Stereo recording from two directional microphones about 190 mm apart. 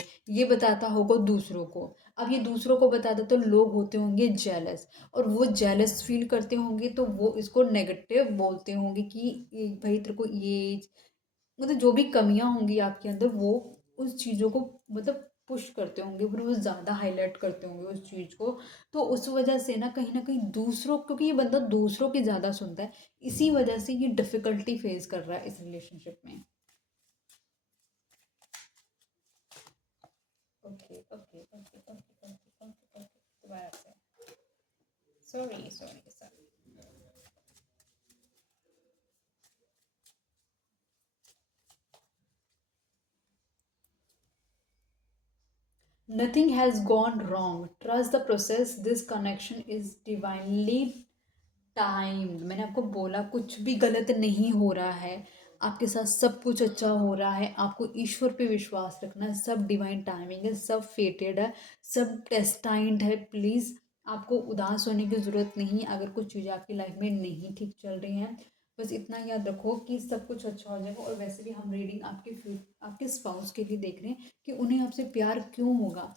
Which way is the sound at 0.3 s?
45° left (ahead or behind).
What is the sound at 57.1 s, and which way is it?
Speech, 40° left (ahead or behind).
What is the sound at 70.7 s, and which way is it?
Speech, 30° left (ahead or behind).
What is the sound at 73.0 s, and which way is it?
Speech, 40° left (ahead or behind).